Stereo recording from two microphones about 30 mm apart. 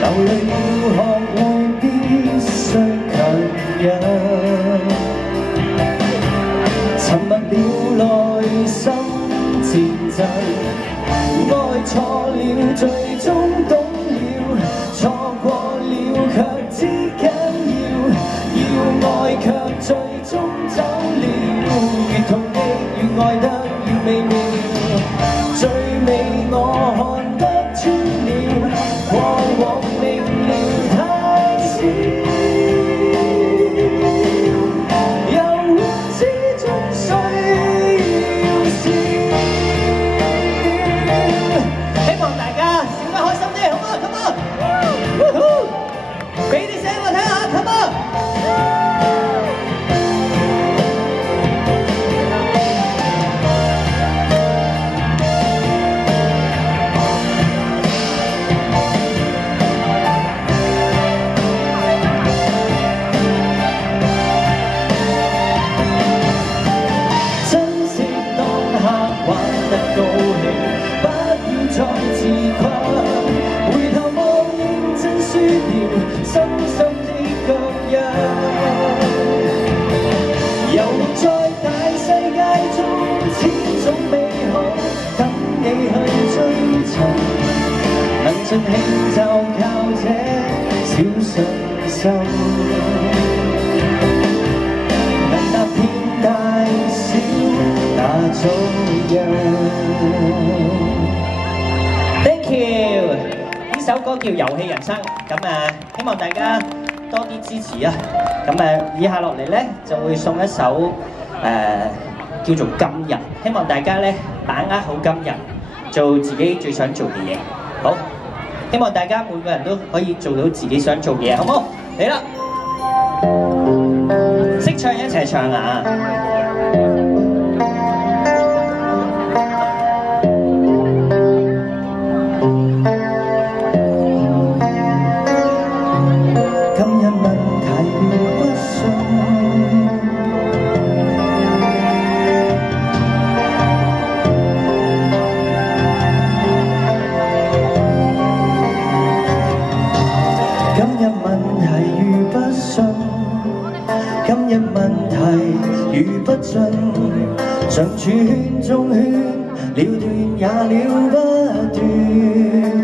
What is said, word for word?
流淚要學會必須強忍，沉默了內心戰陣，愛錯了最終懂了，錯過了卻知緊要，要愛卻最終走了，越痛的越愛得越美妙，最美我看得穿了，過往明了太少，又始終需要笑。希望大家笑得開心啲，好嗎 ？Come on， 俾啲聲我睇下 ，Come on。再自誇，回頭望認真輸了，深深的腳印。遊在大世界中，千種美好等你去追尋，能盡興就靠這小信心，能踏遍大小那種人。Thank you， 呢首歌叫《遊戲人生》，咁誒希望大家多啲支持啊！咁誒以下落嚟咧就會送一首誒、呃、叫做《今日》，希望大家咧把握好今日，做自己最想做嘅嘢。好，希望大家每個人都可以做到自己想做嘅嘢，好唔好？嚟啦，識唱一齊唱啊！今日問題如不盡，像處圈中圈，了斷也了不斷。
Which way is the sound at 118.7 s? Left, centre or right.
Left.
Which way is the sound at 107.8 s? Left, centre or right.
Centre.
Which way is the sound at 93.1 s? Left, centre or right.
Centre.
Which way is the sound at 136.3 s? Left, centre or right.
Centre.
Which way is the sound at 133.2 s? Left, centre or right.
Centre.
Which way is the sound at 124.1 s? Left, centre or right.
Centre.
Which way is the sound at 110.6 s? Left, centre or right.
Centre.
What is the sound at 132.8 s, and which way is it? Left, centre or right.
Music, left.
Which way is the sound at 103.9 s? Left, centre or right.
Left.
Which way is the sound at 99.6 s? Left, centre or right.
Centre.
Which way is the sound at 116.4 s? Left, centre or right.
Centre.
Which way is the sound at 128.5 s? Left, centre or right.
Centre.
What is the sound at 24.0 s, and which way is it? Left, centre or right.
Music, left.